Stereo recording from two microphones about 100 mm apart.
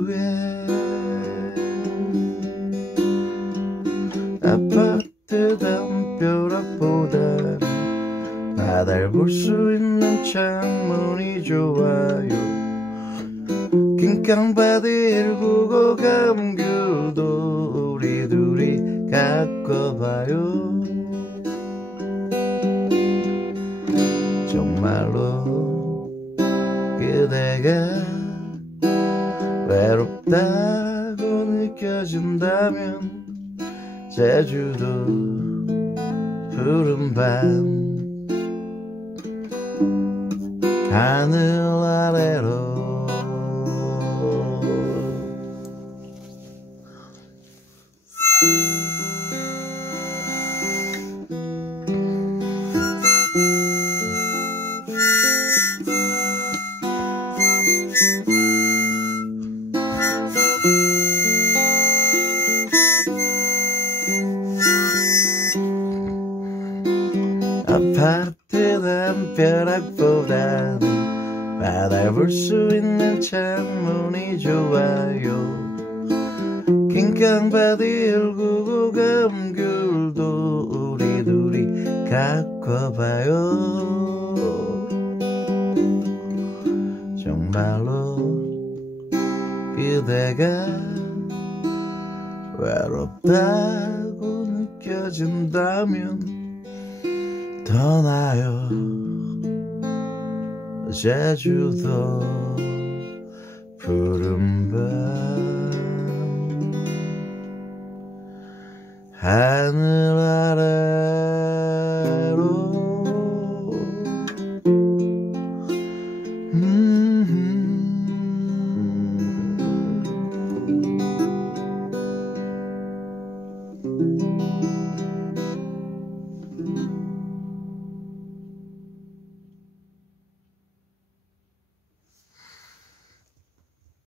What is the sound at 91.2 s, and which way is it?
Music, 50° right (ahead or behind).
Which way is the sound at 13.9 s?
25° left (ahead or behind).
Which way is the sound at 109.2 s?
25° left (ahead or behind).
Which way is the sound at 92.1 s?
25° left (ahead or behind).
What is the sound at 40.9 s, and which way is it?
Music, 25° left (ahead or behind).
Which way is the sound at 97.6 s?
25° left (ahead or behind).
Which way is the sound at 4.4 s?
25° left (ahead or behind).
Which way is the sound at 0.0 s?
25° left (ahead or behind).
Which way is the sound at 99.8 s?
40° right (ahead or behind).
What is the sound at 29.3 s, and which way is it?
Music, 25° left (ahead or behind).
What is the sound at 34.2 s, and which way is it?
Music, 25° left (ahead or behind).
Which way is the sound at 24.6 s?
25° left (ahead or behind).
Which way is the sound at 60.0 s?
25° left (ahead or behind).